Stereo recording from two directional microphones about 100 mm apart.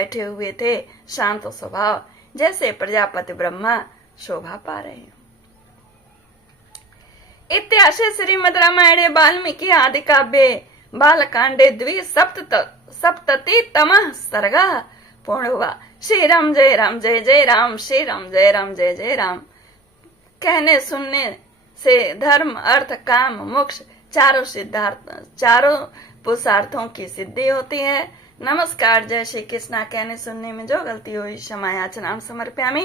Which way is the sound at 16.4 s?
40° left (ahead or behind).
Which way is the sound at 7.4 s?
40° left (ahead or behind).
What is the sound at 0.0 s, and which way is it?
A woman's voice, 35° left (ahead or behind).